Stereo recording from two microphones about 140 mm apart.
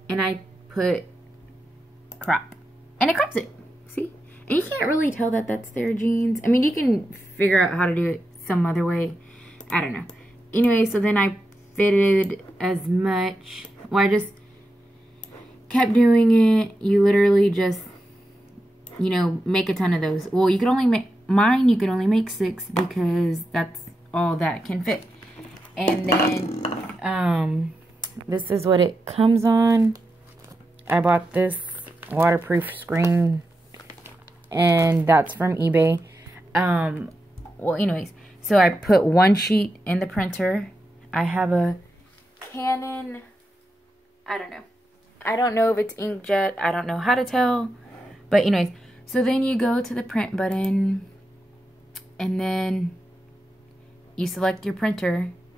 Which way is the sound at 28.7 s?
25° right (ahead or behind).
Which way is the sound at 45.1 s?
20° left (ahead or behind).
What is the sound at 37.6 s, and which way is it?
A woman's voice, 10° left (ahead or behind).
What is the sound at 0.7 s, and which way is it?
Speech, 5° left (ahead or behind).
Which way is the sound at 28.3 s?
35° right (ahead or behind).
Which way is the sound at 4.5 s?
15° left (ahead or behind).